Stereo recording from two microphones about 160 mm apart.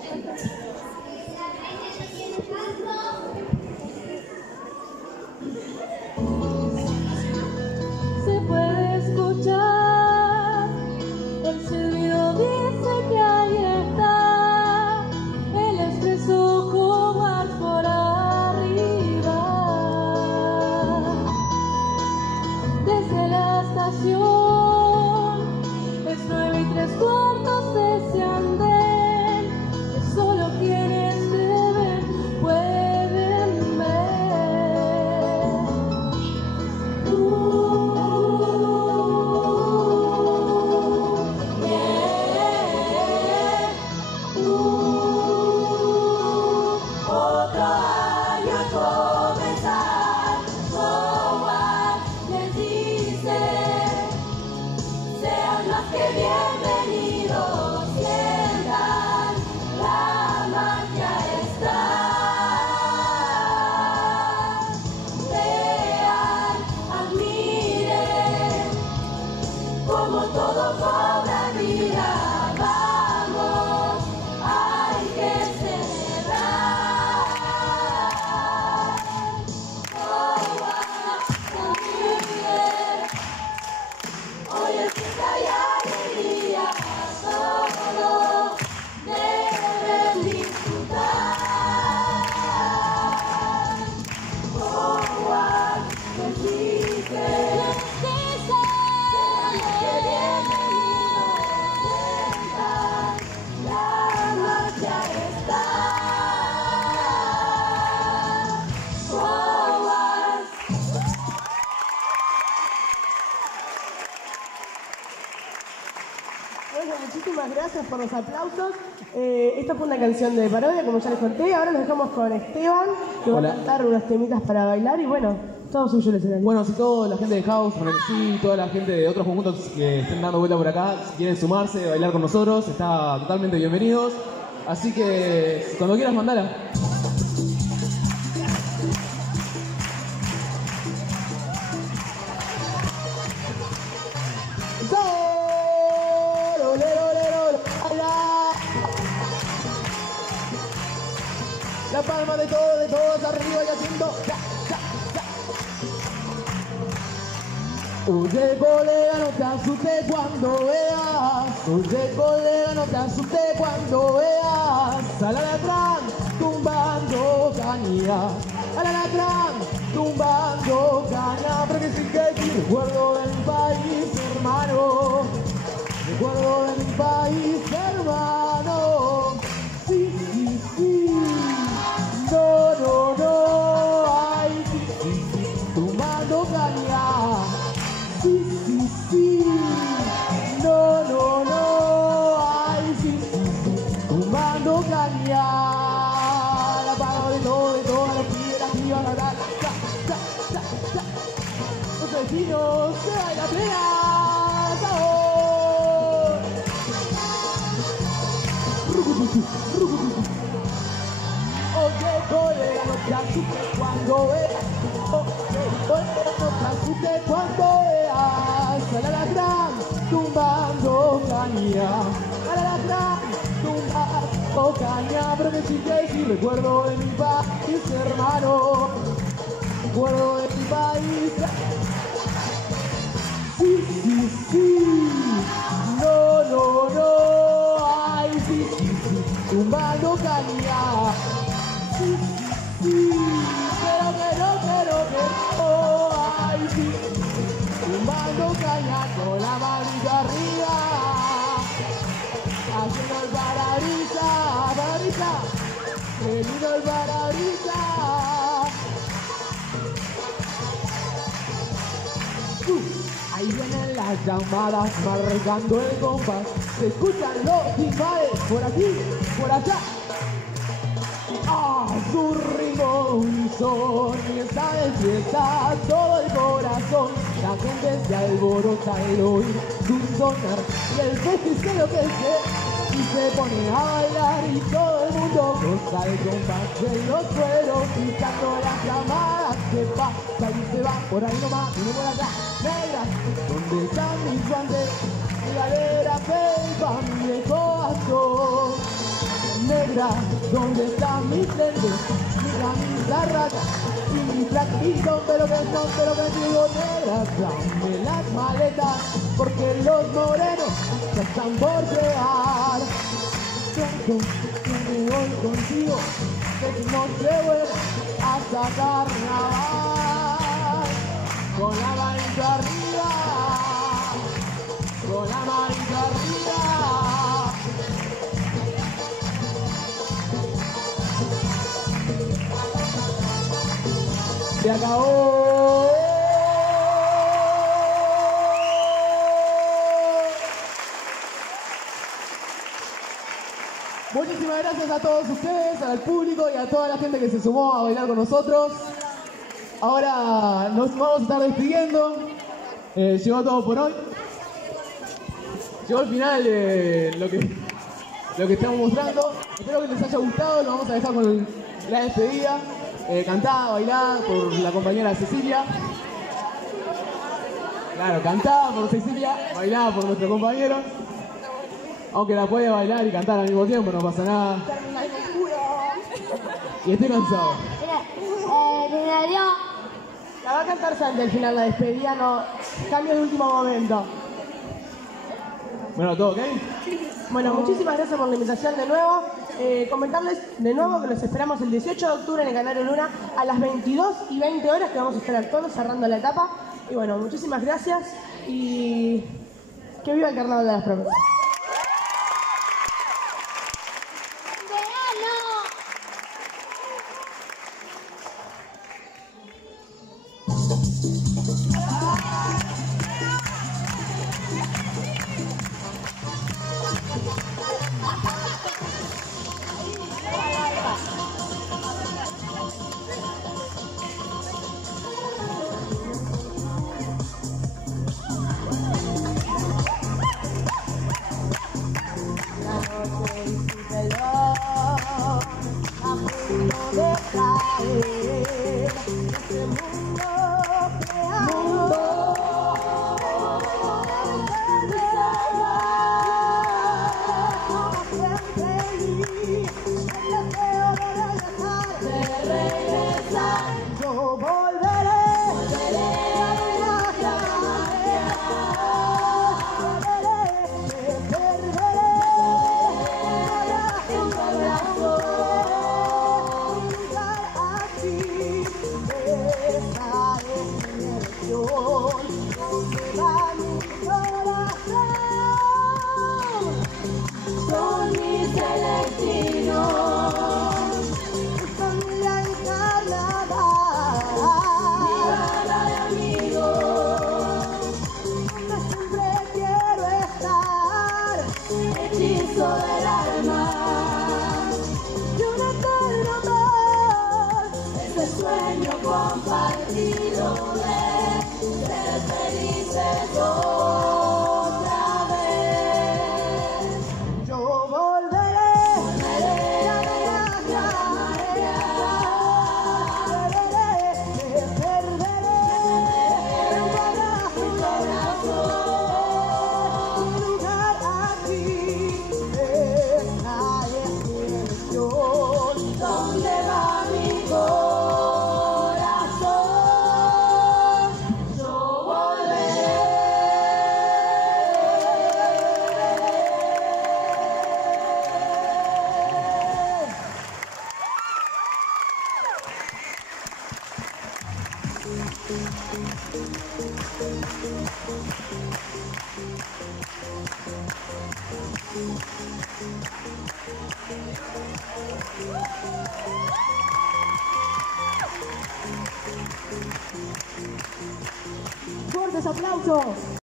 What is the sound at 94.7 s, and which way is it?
Choir, 20° left (ahead or behind).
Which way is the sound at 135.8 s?
20° left (ahead or behind).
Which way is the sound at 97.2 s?
20° left (ahead or behind).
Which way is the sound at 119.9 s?
20° left (ahead or behind).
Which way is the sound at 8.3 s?
20° left (ahead or behind).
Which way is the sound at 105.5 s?
20° left (ahead or behind).